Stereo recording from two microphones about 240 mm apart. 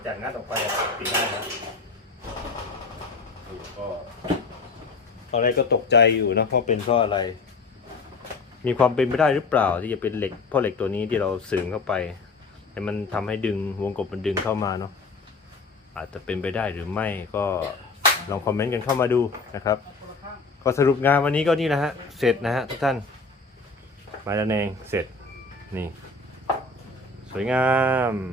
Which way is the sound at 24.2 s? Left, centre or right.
Centre.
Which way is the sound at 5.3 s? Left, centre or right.
Left.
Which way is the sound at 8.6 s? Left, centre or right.
Centre.